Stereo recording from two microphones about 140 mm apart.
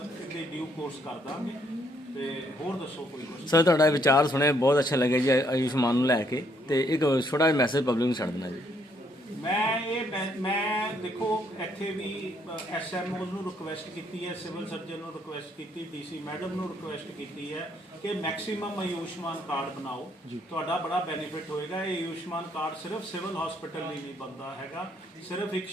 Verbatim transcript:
ਇਹਦੇ ਡਿਊ ਕੋਰਸ ਕਰ ਦਾਂਗੇ ਤੇ ਹੋਰ ਦੱਸੋ ਕੋਈ ਕੁਝ। ਸਰ ਤੁਹਾਡਾ ਵਿਚਾਰ ਸੁਣੇ ਬਹੁਤ ਅੱਛਾ ਲੱਗਿਆ ਜੀ ਆਯੁਸ਼ਮਾਨ ਨੂੰ ਲੈ ਕੇ, ਤੇ ਇੱਕ ਛੋਟਾ ਜਿਹਾ ਮੈਸੇਜ ਪਬਲਿਕ ਨੂੰ ਛੱਡ ਦੇਣਾ ਜੀ। ਮੈਂ ਇਹ ਮੈਂ ਦੇਖੋ ਇੱਥੇ ਵੀ ਐਸ ਐਮ ਓਜ਼ ਨੂੰ ਰਿਕੁਐਸਟ ਕੀਤੀ ਹੈ, ਸਿਵਲ ਸਰਜਨ ਨੂੰ ਰਿਕੁਐਸਟ ਕੀਤੀ, ਡੀ ਸੀ ਮੈਡਮ ਨੂੰ ਰਿਕੁਐਸਟ ਕੀਤੀ ਹੈ ਕਿ ਮੈਕਸੀਮਮ ਆਯੁਸ਼ਮਾਨ ਕਾਰਡ ਬਣਾਓ, ਤੁਹਾਡਾ ਬੜਾ ਬੈਨੀਫਿਟ ਹੋਏਗਾ। ਇਹ ਆਯੁਸ਼ਮਾਨ ਕਾਰਡ ਸਿਰਫ ਸਿਵਲ ਹਸਪੀਟਲ ਲਈ ਨਹੀਂ ਬਣਦਾ ਹੈਗਾ, ਸਿਰਫ ਇੱਕ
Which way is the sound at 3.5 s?
25° left (ahead or behind).